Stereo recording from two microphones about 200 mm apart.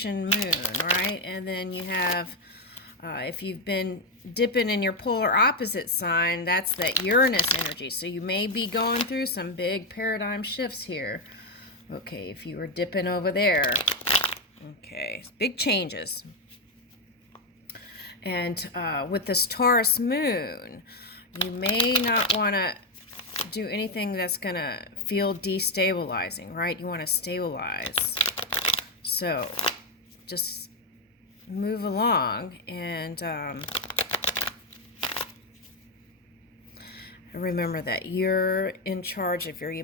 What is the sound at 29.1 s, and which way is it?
Speech, 55° left (ahead or behind).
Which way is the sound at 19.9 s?
50° left (ahead or behind).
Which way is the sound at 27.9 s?
25° left (ahead or behind).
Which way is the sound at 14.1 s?
25° left (ahead or behind).